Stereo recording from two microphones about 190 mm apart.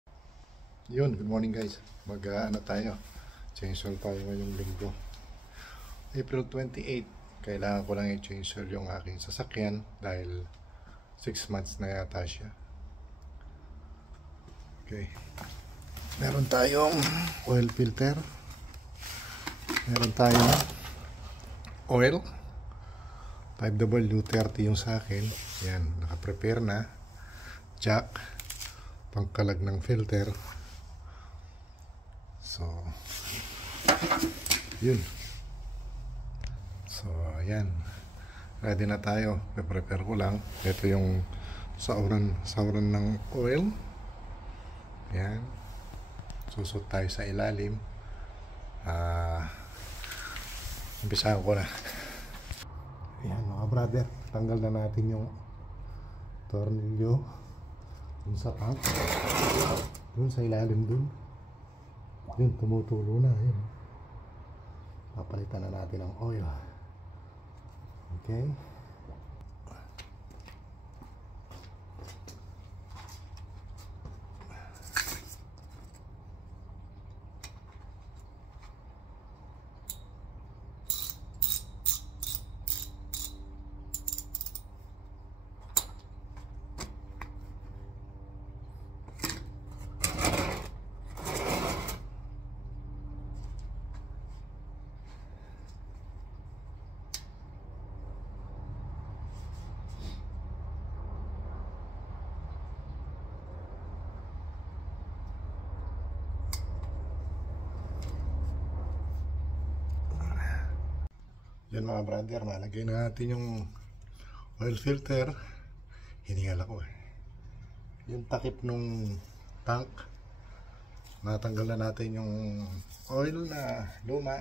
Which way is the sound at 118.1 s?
5° right (ahead or behind).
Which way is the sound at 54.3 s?
20° left (ahead or behind).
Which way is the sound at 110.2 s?
Centre (ahead or behind).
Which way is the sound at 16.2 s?
20° right (ahead or behind).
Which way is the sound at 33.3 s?
30° right (ahead or behind).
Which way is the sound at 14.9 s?
10° right (ahead or behind).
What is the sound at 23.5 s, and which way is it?
A man's voice, 5° right (ahead or behind).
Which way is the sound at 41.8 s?
5° right (ahead or behind).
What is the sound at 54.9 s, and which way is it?
Speech, 40° left (ahead or behind).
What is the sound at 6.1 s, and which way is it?
A man's voice, 5° right (ahead or behind).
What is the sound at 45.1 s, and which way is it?
A man's voice, 5° right (ahead or behind).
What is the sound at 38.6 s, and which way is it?
A man's voice, 5° right (ahead or behind).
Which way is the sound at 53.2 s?
10° left (ahead or behind).